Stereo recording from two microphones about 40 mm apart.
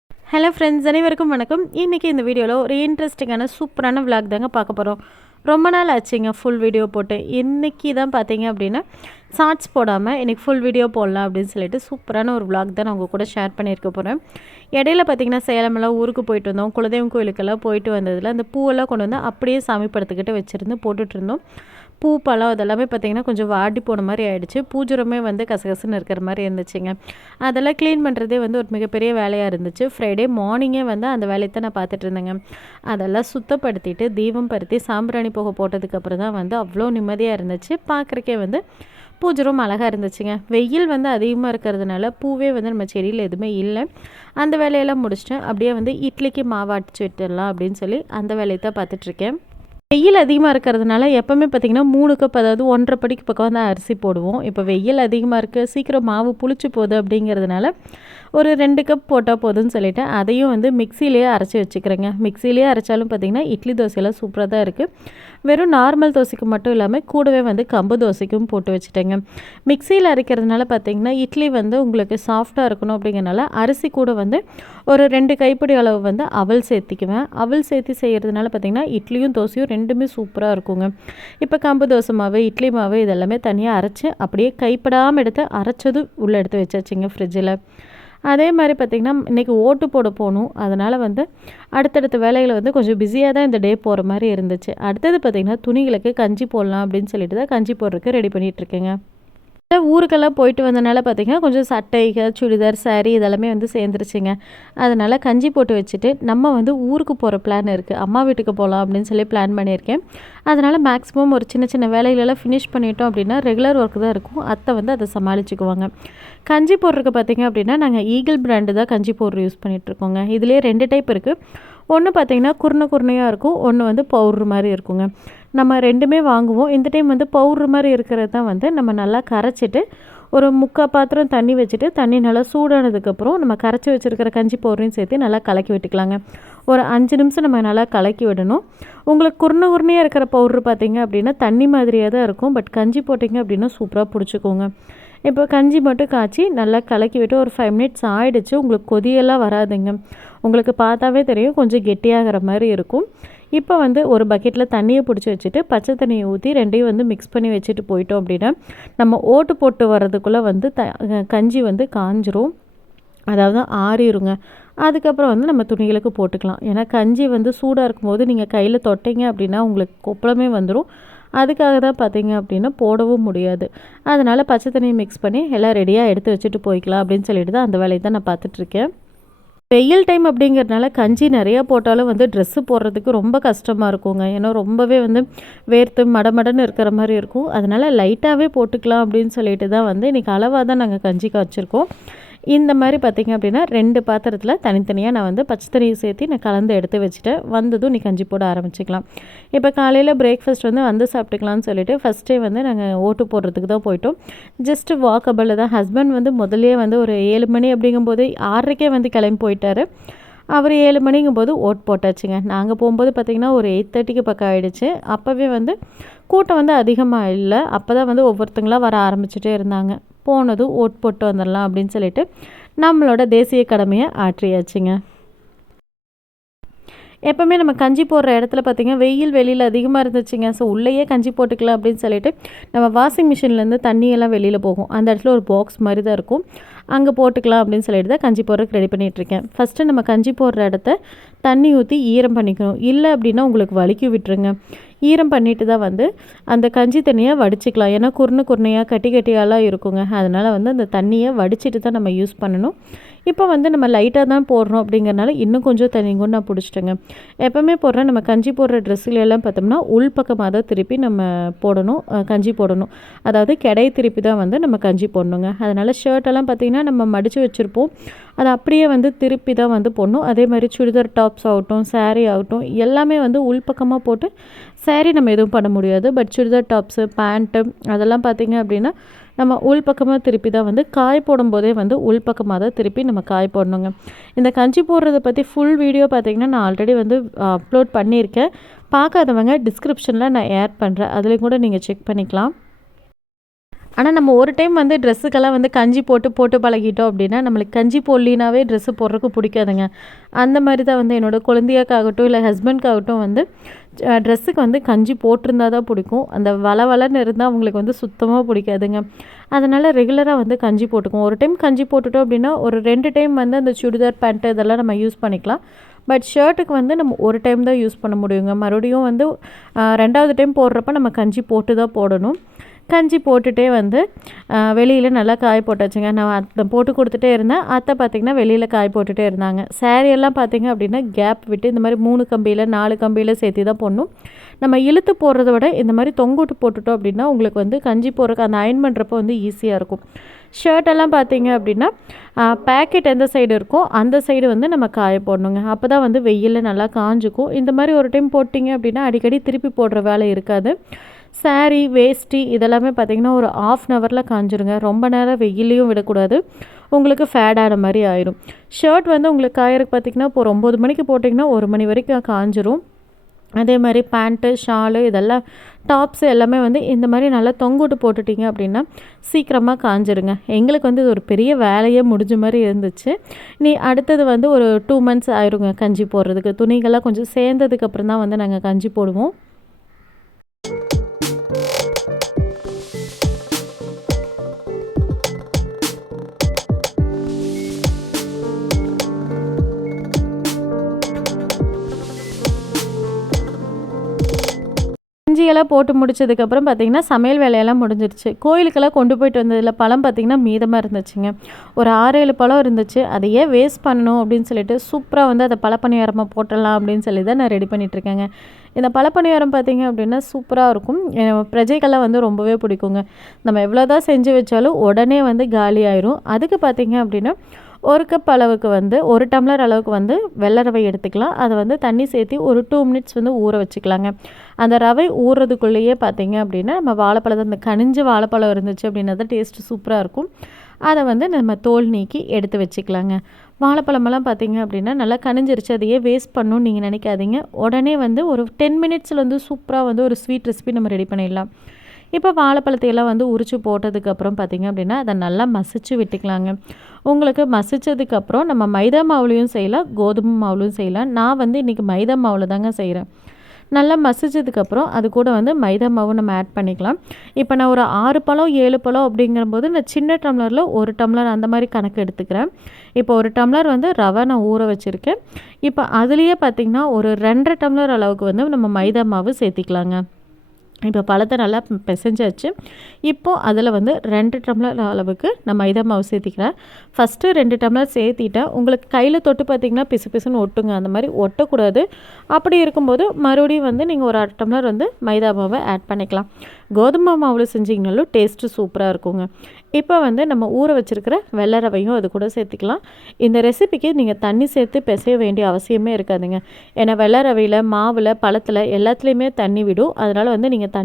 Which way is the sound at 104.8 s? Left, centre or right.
Centre.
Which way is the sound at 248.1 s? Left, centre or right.
Left.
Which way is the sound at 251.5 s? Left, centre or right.
Left.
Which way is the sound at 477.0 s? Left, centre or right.
Centre.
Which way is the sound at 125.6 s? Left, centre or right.
Left.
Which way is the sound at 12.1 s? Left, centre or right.
Centre.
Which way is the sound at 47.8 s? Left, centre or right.
Centre.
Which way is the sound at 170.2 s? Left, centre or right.
Left.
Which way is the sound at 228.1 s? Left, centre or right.
Centre.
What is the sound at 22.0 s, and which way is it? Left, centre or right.
A woman's voice, centre.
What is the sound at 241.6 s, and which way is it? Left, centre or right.
A woman's voice, left.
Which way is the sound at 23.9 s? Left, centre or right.
Centre.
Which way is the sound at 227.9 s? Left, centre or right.
Left.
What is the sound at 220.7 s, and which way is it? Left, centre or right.
A woman's voice, centre.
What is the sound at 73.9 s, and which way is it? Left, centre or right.
A woman's voice, centre.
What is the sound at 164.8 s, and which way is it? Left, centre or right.
A woman's voice, left.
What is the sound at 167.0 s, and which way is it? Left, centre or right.
A woman's voice, left.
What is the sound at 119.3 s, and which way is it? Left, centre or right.
A woman's voice, centre.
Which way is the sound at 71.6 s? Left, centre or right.
Centre.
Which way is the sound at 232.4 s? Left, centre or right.
Left.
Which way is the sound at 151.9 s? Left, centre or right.
Left.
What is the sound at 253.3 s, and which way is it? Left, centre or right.
Speech, left.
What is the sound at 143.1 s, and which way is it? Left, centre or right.
Speech, left.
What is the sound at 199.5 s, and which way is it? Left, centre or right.
Speech, left.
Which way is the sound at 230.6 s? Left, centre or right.
Centre.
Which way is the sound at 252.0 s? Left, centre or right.
Centre.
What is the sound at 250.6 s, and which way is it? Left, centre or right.
Speech, left.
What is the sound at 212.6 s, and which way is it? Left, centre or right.
Speech, left.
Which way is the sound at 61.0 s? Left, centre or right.
Centre.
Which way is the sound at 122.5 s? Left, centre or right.
Left.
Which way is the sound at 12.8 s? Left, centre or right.
Centre.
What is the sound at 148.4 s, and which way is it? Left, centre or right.
A woman's voice, left.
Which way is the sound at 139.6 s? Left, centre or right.
Left.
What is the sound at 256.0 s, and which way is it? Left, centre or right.
A woman's voice, centre.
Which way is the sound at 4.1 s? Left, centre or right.
Centre.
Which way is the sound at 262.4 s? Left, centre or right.
Left.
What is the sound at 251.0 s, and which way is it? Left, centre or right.
A woman's voice, centre.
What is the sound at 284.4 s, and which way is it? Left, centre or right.
A woman's voice, left.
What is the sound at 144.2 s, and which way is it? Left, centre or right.
A woman's voice, left.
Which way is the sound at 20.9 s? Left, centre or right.
Centre.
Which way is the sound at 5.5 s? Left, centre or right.
Centre.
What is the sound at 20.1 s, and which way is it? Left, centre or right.
A woman's voice, centre.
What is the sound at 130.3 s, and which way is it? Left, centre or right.
Speech, left.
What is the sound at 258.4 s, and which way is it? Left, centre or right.
Speech, left.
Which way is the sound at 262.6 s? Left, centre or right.
Centre.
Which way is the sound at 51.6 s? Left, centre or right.
Centre.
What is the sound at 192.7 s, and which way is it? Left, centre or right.
Speech, centre.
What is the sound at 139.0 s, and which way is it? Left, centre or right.
Speech, left.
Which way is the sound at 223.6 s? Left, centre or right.
Centre.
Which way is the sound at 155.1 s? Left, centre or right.
Left.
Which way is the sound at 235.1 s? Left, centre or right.
Left.